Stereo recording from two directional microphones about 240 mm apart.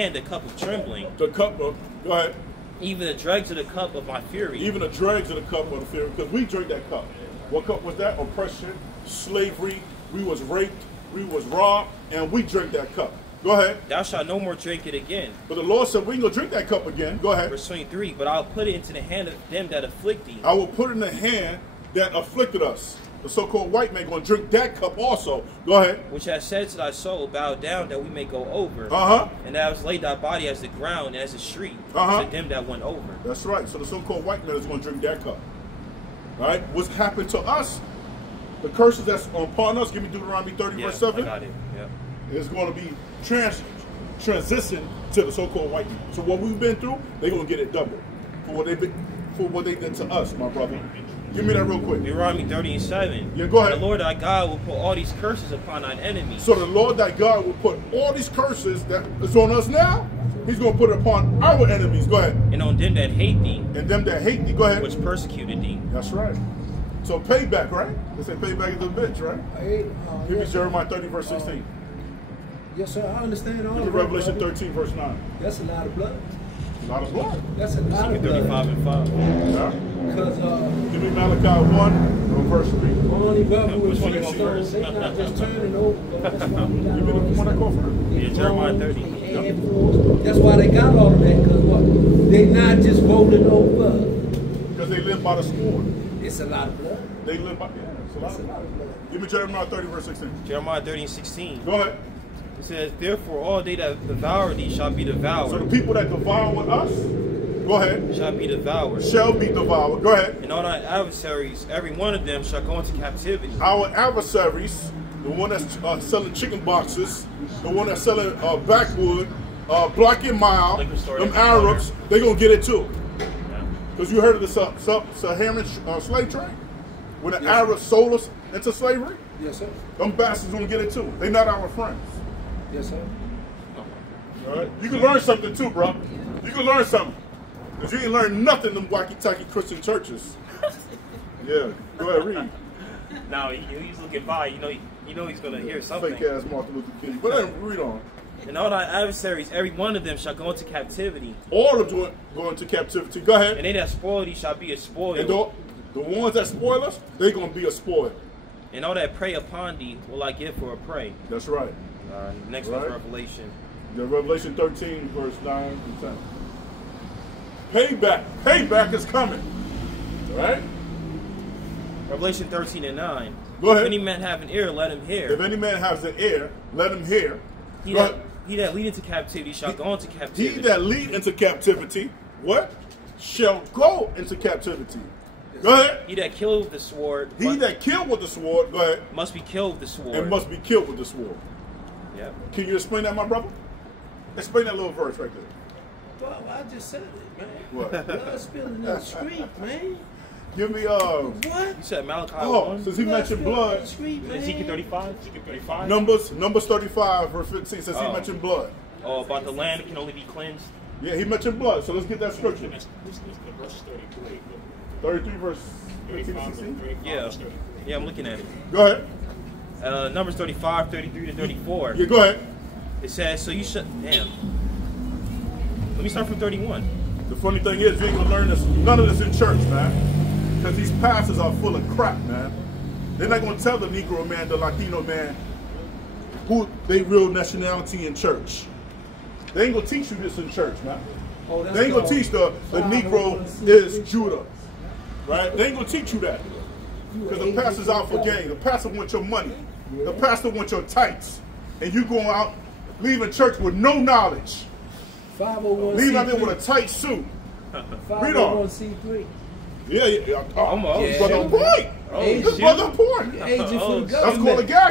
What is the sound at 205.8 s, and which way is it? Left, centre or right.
A man's voice, left.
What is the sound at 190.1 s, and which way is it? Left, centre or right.
Speech, left.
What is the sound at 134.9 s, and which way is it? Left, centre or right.
A man's voice, centre.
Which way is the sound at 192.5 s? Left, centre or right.
Left.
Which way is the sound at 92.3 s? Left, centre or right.
Left.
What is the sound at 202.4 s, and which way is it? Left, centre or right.
A man's voice, left.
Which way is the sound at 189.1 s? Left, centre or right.
Centre.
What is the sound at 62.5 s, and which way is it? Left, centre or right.
Speech, centre.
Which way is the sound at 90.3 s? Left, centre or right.
Left.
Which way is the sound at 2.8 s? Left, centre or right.
Centre.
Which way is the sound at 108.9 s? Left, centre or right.
Centre.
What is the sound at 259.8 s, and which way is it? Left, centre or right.
A man's voice, left.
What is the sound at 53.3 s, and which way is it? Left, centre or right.
A man's voice, centre.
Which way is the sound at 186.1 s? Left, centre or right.
Centre.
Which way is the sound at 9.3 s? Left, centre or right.
Left.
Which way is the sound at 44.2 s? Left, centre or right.
Left.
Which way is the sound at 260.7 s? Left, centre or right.
Centre.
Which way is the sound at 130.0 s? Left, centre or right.
Centre.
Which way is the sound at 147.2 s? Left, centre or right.
Left.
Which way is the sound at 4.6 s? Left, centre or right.
Left.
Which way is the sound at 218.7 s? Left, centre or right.
Centre.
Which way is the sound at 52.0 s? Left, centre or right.
Centre.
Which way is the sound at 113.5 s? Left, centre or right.
Centre.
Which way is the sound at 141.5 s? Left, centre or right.
Centre.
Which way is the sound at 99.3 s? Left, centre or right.
Centre.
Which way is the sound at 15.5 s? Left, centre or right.
Left.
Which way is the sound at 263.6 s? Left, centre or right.
Centre.